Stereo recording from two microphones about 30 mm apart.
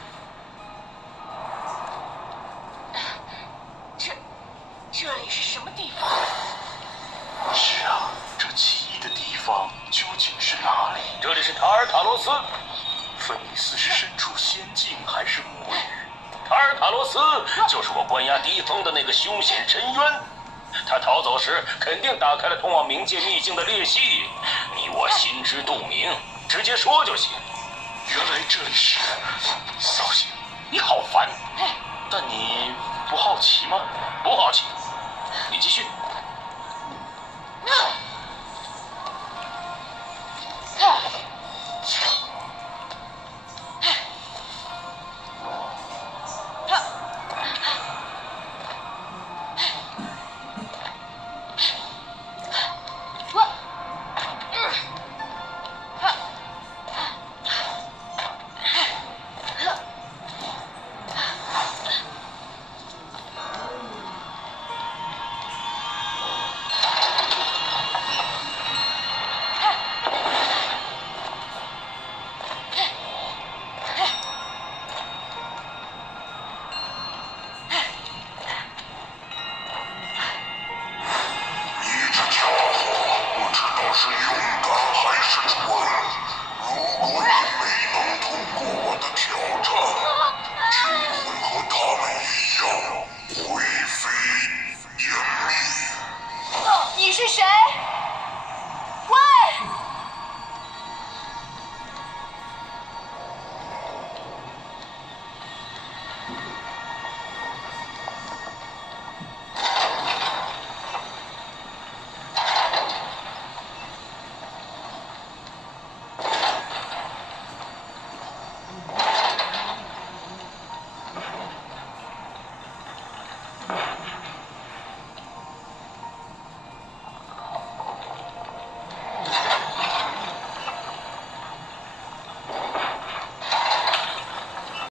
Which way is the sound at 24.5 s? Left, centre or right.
Left.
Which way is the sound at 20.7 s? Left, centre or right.
Centre.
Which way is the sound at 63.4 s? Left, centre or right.
Centre.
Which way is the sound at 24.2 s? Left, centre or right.
Left.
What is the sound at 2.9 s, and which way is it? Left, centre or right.
Crow, centre.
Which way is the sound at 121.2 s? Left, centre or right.
Centre.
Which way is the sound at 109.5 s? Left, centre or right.
Centre.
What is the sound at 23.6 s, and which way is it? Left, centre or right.
Speech, centre.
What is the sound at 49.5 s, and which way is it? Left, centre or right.
Music, left.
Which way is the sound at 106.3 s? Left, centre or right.
Centre.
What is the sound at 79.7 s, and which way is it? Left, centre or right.
Music, left.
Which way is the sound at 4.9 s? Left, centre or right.
Centre.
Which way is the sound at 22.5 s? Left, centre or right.
Left.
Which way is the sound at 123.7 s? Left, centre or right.
Centre.